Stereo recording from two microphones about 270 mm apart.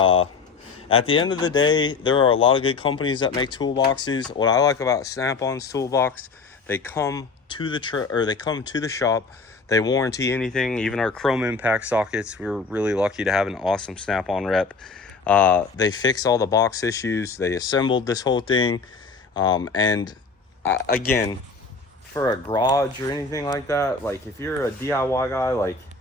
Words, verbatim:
Uh, at the end of the day, there are a lot of good companies that make toolboxes. What I like about Snap-on's toolbox, they come to the tr or they come to the shop. They warranty anything, even our chrome impact sockets. We're really lucky to have an awesome Snap-on rep. Uh, they fix all the box issues. They assembled this whole thing. Um, and uh, again, for a garage or anything like that, like if you're a D I Y guy, like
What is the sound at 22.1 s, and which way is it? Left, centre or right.
Speech, centre.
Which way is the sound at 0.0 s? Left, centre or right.
Left.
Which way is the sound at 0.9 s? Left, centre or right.
Centre.